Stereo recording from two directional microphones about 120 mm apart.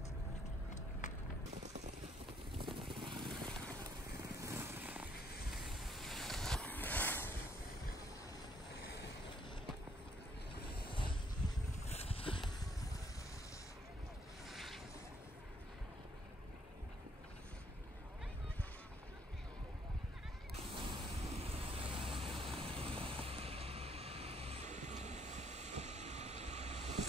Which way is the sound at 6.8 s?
15° left (ahead or behind).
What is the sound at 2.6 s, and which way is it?
Vehicle, 45° right (ahead or behind).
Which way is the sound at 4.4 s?
20° right (ahead or behind).